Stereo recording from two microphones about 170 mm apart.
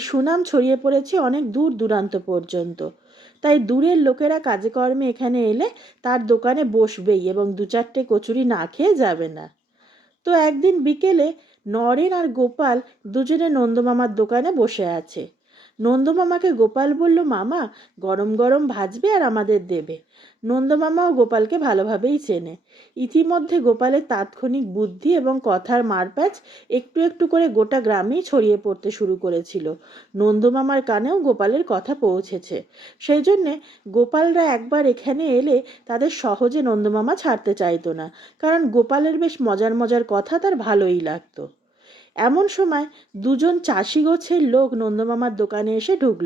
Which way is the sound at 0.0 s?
20° right (ahead or behind).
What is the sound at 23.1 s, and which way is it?
Speech, 25° right (ahead or behind).